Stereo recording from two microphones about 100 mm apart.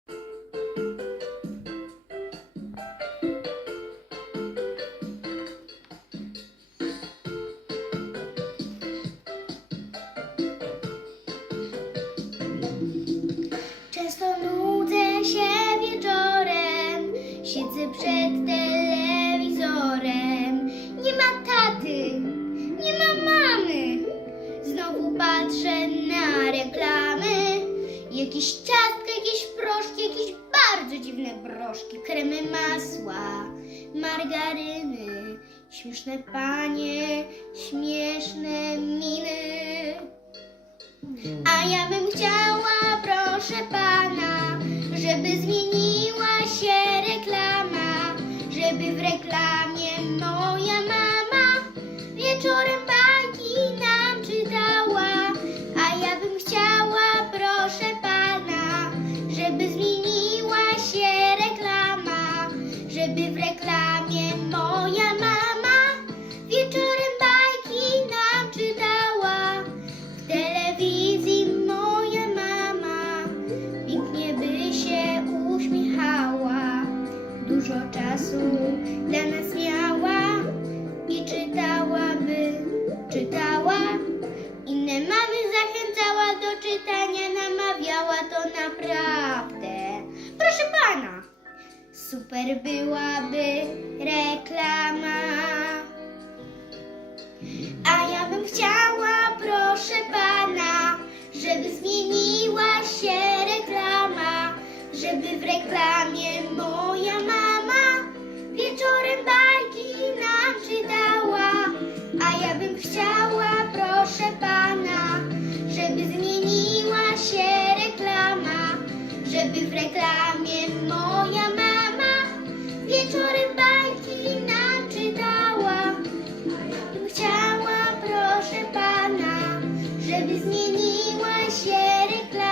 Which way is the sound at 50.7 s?
15° right (ahead or behind).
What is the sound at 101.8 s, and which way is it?
Child singing, 65° right (ahead or behind).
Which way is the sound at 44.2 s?
20° right (ahead or behind).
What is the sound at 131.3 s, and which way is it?
Child singing, 25° right (ahead or behind).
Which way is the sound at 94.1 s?
20° right (ahead or behind).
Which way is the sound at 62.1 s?
20° right (ahead or behind).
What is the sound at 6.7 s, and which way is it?
Music, 50° right (ahead or behind).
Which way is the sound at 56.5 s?
15° right (ahead or behind).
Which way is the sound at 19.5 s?
10° right (ahead or behind).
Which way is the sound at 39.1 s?
15° right (ahead or behind).